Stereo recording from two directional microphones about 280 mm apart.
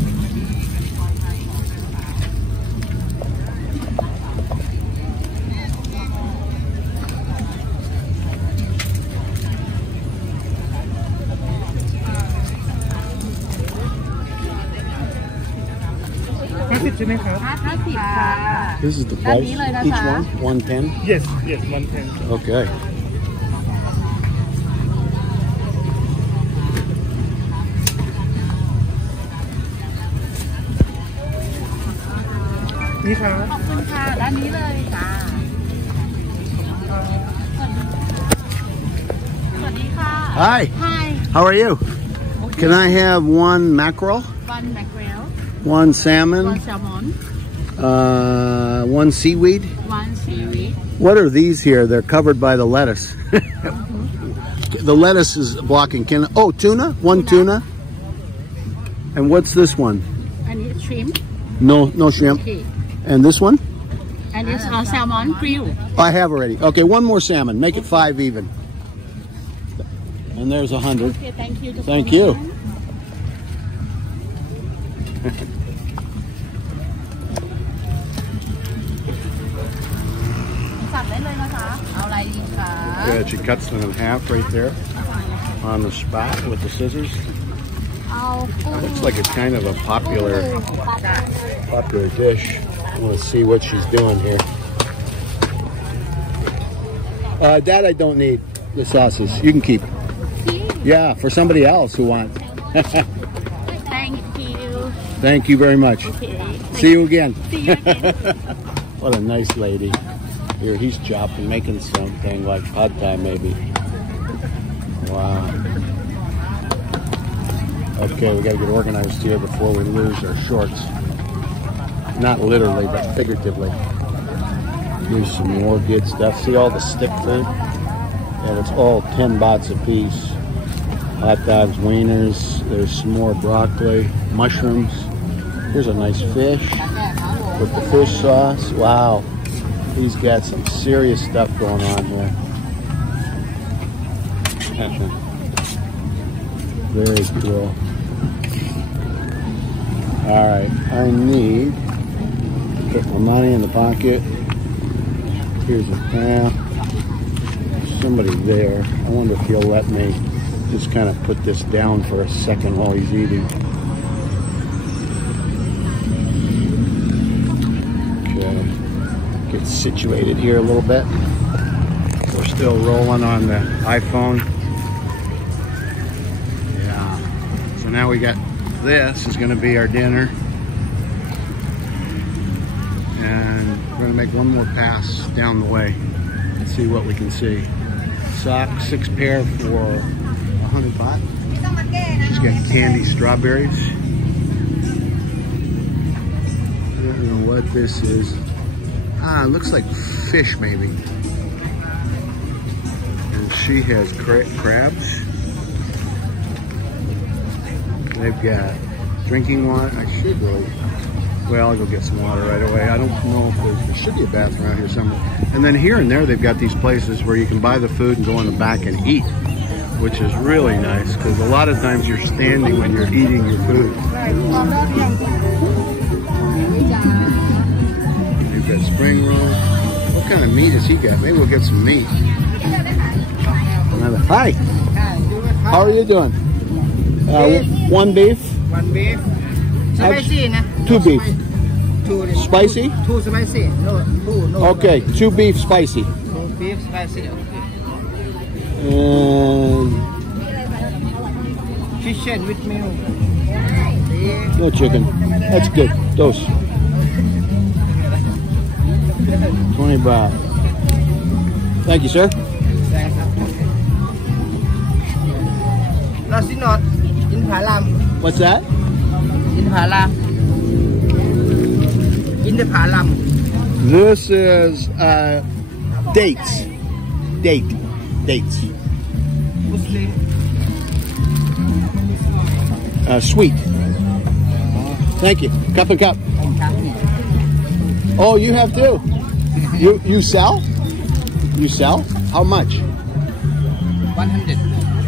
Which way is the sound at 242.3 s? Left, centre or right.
Right.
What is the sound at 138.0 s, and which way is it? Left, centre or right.
Speech, centre.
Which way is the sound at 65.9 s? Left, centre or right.
Centre.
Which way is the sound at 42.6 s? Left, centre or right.
Centre.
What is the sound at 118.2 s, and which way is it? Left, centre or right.
Speech, right.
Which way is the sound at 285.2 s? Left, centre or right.
Right.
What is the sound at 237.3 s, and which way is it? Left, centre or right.
Speech, centre.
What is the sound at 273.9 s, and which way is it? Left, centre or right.
Speech, right.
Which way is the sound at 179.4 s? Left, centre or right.
Left.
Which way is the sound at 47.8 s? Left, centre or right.
Centre.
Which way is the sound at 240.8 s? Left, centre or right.
Right.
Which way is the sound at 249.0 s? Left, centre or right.
Right.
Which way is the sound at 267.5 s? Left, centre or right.
Centre.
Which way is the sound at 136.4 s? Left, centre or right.
Centre.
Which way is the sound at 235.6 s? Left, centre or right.
Centre.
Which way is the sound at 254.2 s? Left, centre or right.
Right.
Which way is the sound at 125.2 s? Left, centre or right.
Right.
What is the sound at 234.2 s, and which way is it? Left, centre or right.
Speech, centre.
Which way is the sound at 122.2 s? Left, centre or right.
Right.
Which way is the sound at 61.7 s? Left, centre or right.
Centre.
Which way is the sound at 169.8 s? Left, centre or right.
Right.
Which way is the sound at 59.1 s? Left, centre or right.
Centre.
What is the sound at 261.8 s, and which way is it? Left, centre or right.
Speech, centre.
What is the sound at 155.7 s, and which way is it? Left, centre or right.
Speech, right.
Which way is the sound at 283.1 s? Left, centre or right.
Right.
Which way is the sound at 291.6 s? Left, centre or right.
Centre.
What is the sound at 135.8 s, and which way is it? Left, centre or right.
Speech, centre.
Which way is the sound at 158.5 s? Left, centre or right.
Right.